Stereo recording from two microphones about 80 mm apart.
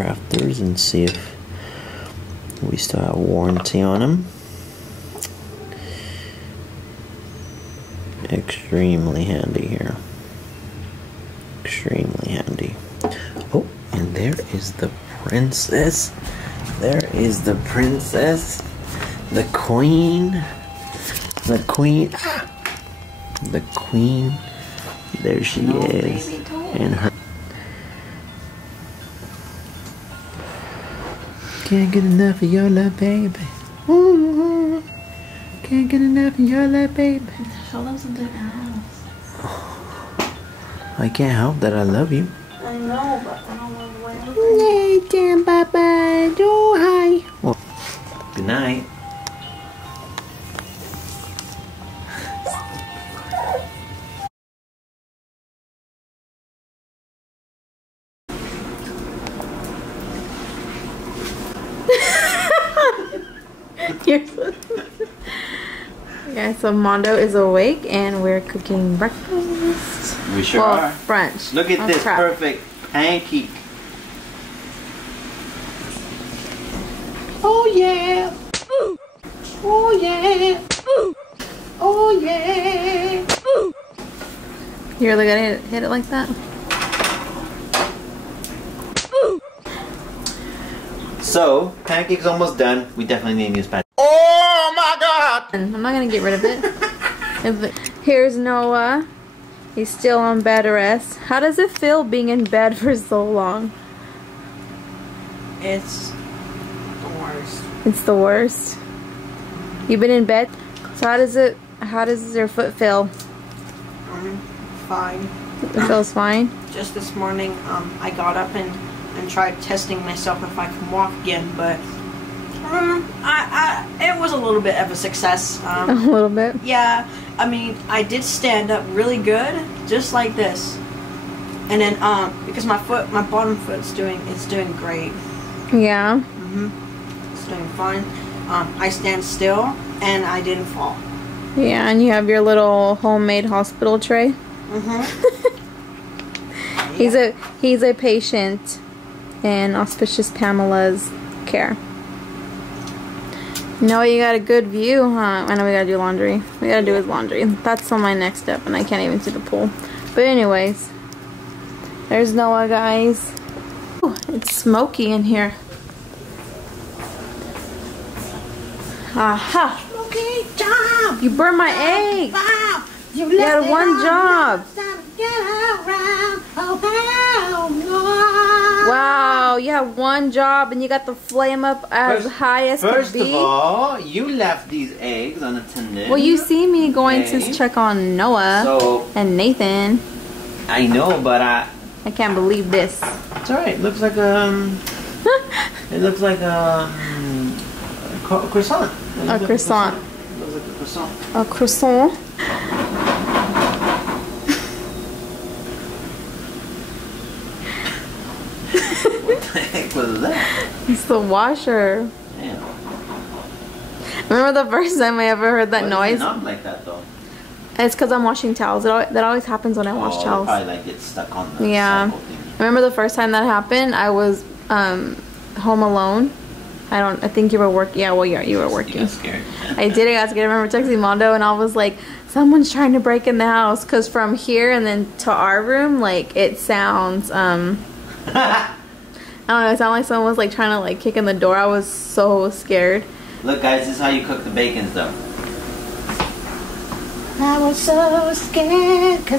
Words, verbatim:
Rafters and see if we still have warranty on them. Extremely handy here. Extremely handy. Oh, and there is the princess. There is the princess. The queen. The queen. The queen. There she no, is. And her. Can't get enough of your little baby. Ooh, can't get enough of your little baby. Show them something else. I can't help that I love you. I know, but I don't want to wear it. Hey, Papa. Oh, hi. Well, good night. Yeah, so Mondo is awake and we're cooking breakfast. We sure well, are. Brunch. Look at oh, this crap. perfect pancake. Oh yeah. Oh yeah. Oh yeah. You really gonna hit it, hit it like that? So, pancake's almost done. We definitely need to use pancake. Oh my god! I'm not gonna get rid of it. Here's Noah. He's still on bed rest. How does it feel being in bed for so long? It's the worst. It's the worst. You've been in bed? So how does it, how does your foot feel? Um, fine. It feels fine? Just this morning, um, I got up and, and tried testing myself if I can walk again, but Um, I, I, it was a little bit of a success. Um, a little bit? Yeah. I mean, I did stand up really good, just like this. And then, um, because my foot, my bottom foot's doing, it's doing great. Yeah. Mm-hmm. It's doing fine. Um, I stand still, and I didn't fall. Yeah, and you have your little homemade hospital tray. Mm-hmm. Yeah. He's a, he's a patient in Auspicious Pamela's care. No, you got a good view, huh? I know we gotta do laundry. We gotta do his laundry. That's on my next step, and I can't even see the pool. But anyways, there's Noah, guys. Ooh, it's smoky in here. Aha! Smoky job! You burned my egg! Wow. You, you had one job! Wow, you have one job and you got the flame up as first, high as could be. First of all, you left these eggs unattended. Well, you see me going okay. to check on Noah so, and Nathan. I know, but I... I can't believe this. It's alright. It looks like um... it looks like um, a croissant. It a, croissant. Like a croissant. It looks like a croissant. A croissant. What is that? It's the washer. Damn. Remember the first time I ever heard that Why noise? Is it not like that though? It's because I'm washing towels. It always, that always happens when I wash oh, towels. Probably like get stuck on the yeah. Thing. Remember the first time that happened? I was um, home alone. I don't. I think you were working. Yeah, well, yeah, you were working. You got scared. I did. I got scared. I remember texting Mondo, and I was like, "Someone's trying to break in the house." Because from here and then to our room, like it sounds. Um, I don't know, it sounded like someone was like trying to like kick in the door. I was so scared. Look guys, this is how you cook the bacon stuff. I was so scared.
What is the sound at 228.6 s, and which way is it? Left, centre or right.
Speech, centre.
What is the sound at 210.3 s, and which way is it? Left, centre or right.
A woman's voice, centre.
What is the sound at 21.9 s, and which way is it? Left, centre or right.
Speech, centre.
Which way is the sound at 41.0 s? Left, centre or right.
Centre.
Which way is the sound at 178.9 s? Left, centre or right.
Centre.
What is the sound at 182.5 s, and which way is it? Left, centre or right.
A woman's voice, right.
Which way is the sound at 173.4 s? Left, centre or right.
Centre.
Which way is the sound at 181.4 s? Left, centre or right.
Centre.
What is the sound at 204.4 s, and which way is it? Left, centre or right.
Cupboard open or close, centre.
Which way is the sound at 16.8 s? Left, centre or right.
Centre.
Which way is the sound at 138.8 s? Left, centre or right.
Centre.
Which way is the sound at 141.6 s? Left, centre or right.
Centre.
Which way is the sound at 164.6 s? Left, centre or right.
Centre.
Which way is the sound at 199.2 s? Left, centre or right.
Centre.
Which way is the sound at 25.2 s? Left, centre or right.
Centre.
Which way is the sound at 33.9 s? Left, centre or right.
Centre.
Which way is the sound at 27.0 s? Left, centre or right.
Centre.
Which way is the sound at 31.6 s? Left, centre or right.
Centre.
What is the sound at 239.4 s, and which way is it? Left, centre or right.
Speech, centre.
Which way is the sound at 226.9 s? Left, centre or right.
Centre.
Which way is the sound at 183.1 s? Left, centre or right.
Right.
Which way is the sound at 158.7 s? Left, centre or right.
Centre.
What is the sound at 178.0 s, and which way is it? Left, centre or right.
Music, left.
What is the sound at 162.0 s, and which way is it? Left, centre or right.
Speech, centre.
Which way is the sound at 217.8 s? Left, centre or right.
Centre.